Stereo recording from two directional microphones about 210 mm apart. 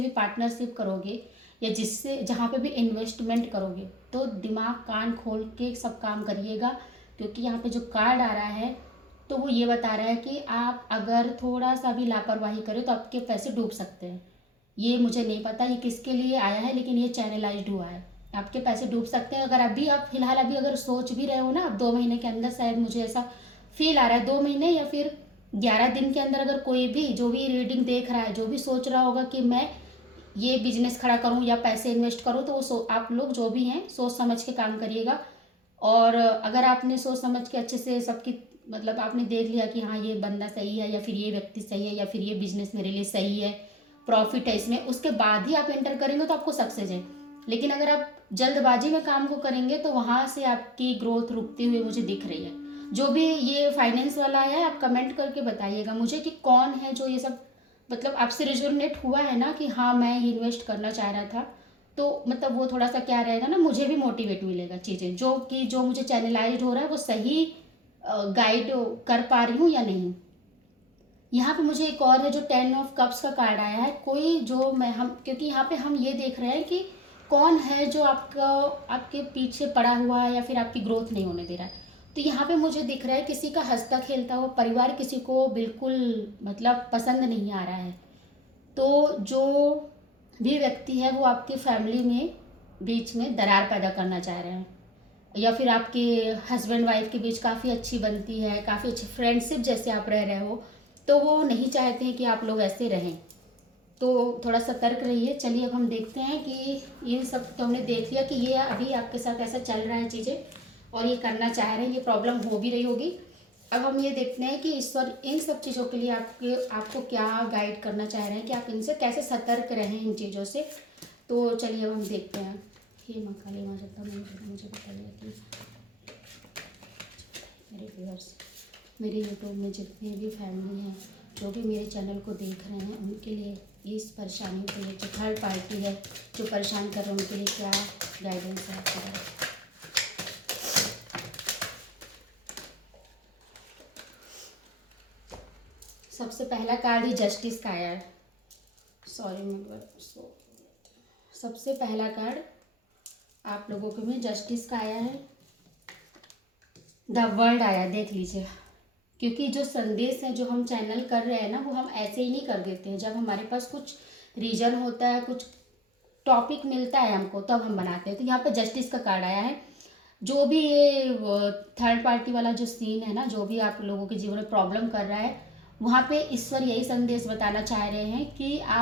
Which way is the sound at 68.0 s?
30° right (ahead or behind).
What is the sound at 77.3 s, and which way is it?
A woman's voice, 30° right (ahead or behind).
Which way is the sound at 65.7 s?
30° right (ahead or behind).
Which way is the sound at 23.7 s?
30° right (ahead or behind).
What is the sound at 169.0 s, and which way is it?
A woman's voice, 30° right (ahead or behind).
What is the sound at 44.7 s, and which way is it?
A woman's voice, 35° right (ahead or behind).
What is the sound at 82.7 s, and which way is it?
A woman's voice, 40° right (ahead or behind).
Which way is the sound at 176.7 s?
30° right (ahead or behind).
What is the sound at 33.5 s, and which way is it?
A child's voice, 30° right (ahead or behind).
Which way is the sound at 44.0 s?
30° right (ahead or behind).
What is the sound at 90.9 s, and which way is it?
A woman's voice, 30° right (ahead or behind).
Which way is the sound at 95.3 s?
35° right (ahead or behind).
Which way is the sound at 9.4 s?
30° right (ahead or behind).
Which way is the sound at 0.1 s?
30° right (ahead or behind).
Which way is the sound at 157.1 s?
30° right (ahead or behind).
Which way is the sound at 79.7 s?
30° right (ahead or behind).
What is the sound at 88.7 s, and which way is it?
A woman's voice, 30° right (ahead or behind).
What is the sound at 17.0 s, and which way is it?
A woman's voice, 30° right (ahead or behind).